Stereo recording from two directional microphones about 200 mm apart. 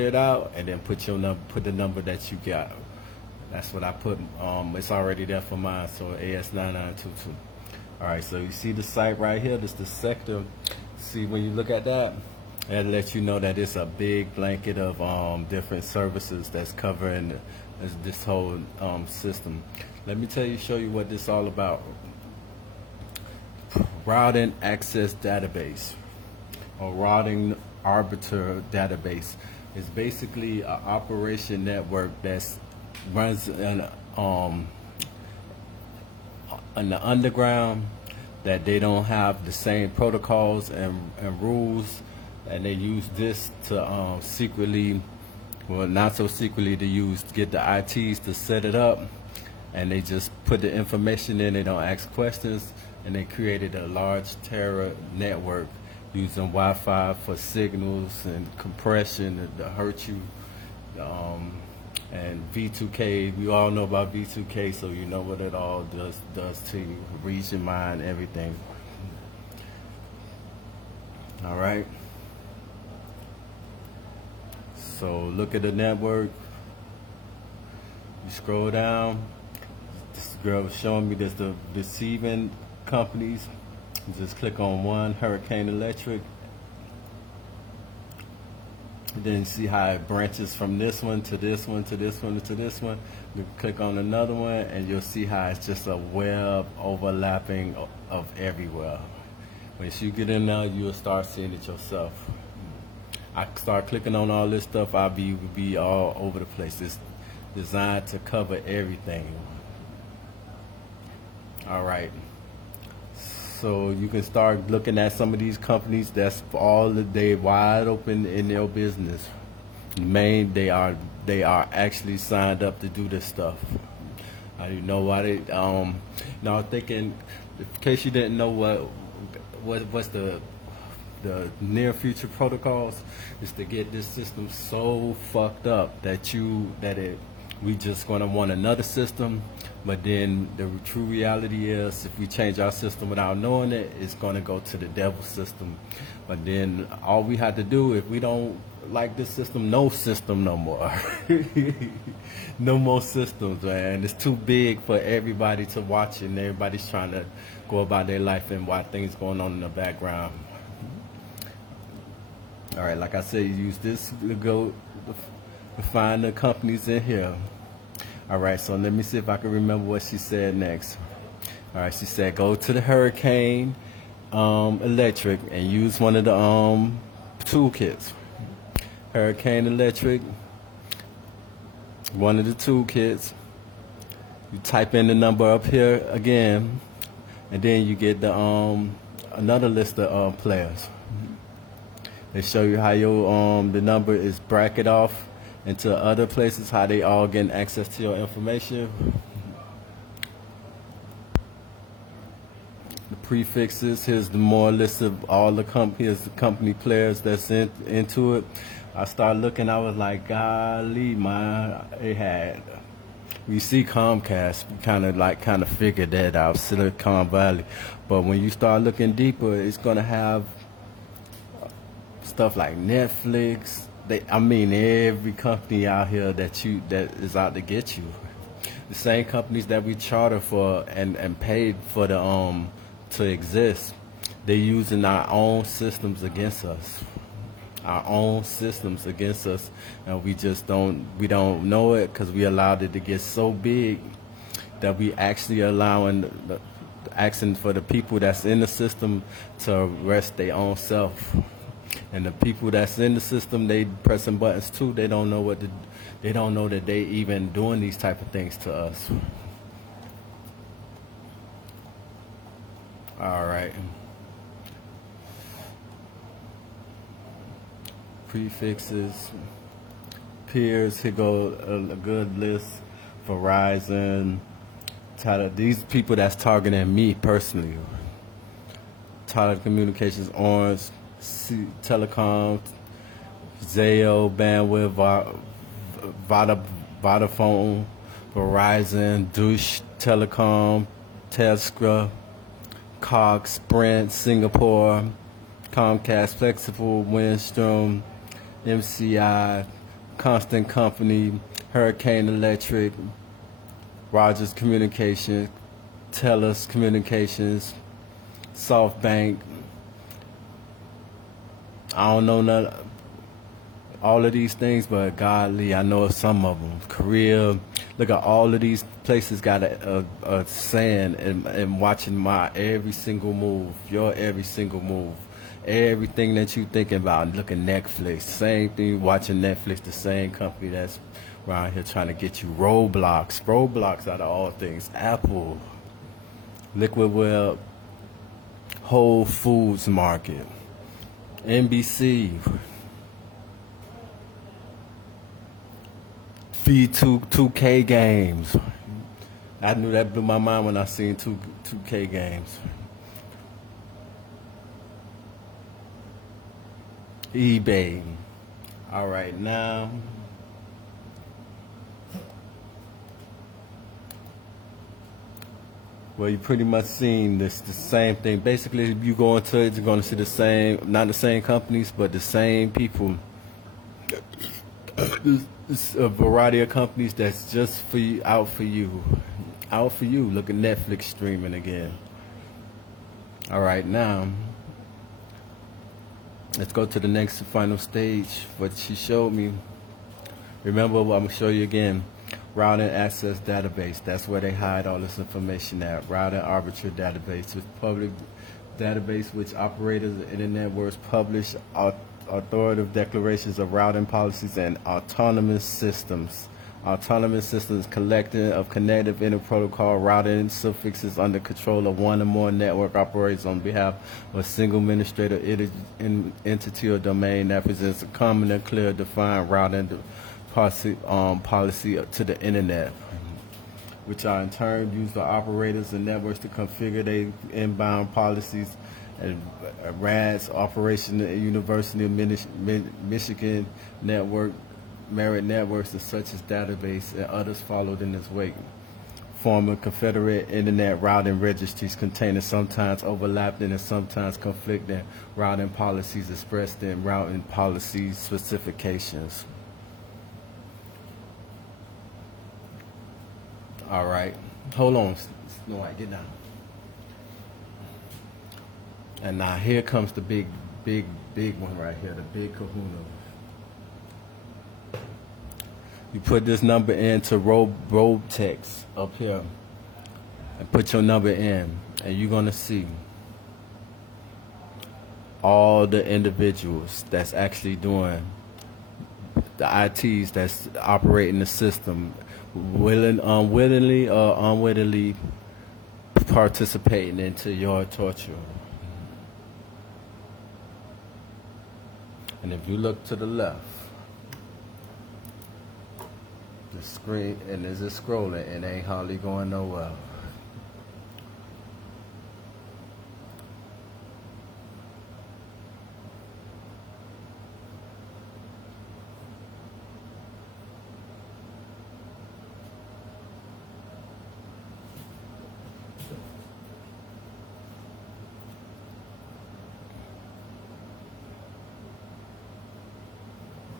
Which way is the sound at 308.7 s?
50° left (ahead or behind).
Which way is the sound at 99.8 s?
45° left (ahead or behind).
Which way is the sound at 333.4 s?
45° left (ahead or behind).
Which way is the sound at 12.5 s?
40° left (ahead or behind).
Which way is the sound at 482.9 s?
45° left (ahead or behind).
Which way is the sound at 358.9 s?
40° left (ahead or behind).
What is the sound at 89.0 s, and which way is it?
Speech, 45° left (ahead or behind).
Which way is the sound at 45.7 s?
55° left (ahead or behind).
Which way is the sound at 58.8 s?
55° left (ahead or behind).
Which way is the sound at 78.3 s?
50° left (ahead or behind).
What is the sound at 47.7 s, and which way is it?
Speech, 50° left (ahead or behind).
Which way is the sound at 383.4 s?
50° left (ahead or behind).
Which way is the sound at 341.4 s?
45° left (ahead or behind).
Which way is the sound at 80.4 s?
40° left (ahead or behind).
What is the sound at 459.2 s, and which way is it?
A man's voice, 40° left (ahead or behind).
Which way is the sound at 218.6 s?
50° left (ahead or behind).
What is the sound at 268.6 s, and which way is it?
Speech, 50° left (ahead or behind).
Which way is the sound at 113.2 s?
45° left (ahead or behind).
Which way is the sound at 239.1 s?
50° left (ahead or behind).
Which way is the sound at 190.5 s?
50° left (ahead or behind).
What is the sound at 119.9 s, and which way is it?
Speech, 50° left (ahead or behind).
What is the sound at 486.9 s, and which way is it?
Speech, 50° left (ahead or behind).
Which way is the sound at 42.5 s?
35° left (ahead or behind).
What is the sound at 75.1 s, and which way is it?
Speech, 45° left (ahead or behind).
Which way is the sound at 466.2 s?
50° left (ahead or behind).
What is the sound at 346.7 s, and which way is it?
Speech, 55° left (ahead or behind).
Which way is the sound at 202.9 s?
50° left (ahead or behind).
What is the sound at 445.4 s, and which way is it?
Speech, 55° left (ahead or behind).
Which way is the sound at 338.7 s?
50° left (ahead or behind).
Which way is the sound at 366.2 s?
45° left (ahead or behind).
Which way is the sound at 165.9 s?
50° left (ahead or behind).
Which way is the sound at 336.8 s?
50° left (ahead or behind).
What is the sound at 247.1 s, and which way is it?
Speech, 50° left (ahead or behind).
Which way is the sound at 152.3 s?
45° left (ahead or behind).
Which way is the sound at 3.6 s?
50° left (ahead or behind).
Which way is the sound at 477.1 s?
40° left (ahead or behind).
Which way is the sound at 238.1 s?
45° left (ahead or behind).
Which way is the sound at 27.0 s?
45° left (ahead or behind).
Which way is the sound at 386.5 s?
50° left (ahead or behind).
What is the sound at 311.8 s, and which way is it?
Speech, 50° left (ahead or behind).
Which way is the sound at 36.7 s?
40° left (ahead or behind).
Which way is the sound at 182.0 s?
50° left (ahead or behind).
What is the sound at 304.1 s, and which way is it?
Speech, 50° left (ahead or behind).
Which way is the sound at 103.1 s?
45° left (ahead or behind).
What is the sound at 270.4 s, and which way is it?
Speech, 45° left (ahead or behind).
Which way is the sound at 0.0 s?
40° left (ahead or behind).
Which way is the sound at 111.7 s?
40° left (ahead or behind).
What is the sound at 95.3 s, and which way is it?
Speech, 45° left (ahead or behind).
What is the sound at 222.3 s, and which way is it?
Speech, 45° left (ahead or behind).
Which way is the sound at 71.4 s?
50° left (ahead or behind).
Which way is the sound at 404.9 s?
45° left (ahead or behind).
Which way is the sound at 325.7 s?
50° left (ahead or behind).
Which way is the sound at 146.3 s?
55° left (ahead or behind).